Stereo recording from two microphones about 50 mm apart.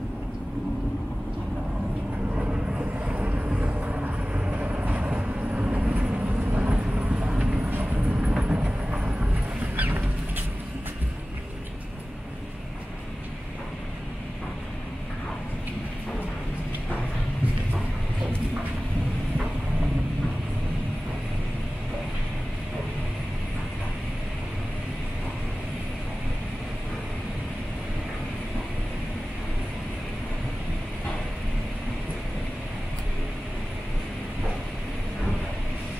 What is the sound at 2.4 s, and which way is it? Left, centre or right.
Vehicle, right.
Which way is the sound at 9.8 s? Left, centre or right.
Right.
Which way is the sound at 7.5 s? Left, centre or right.
Right.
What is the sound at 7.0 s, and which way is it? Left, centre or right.
Train, right.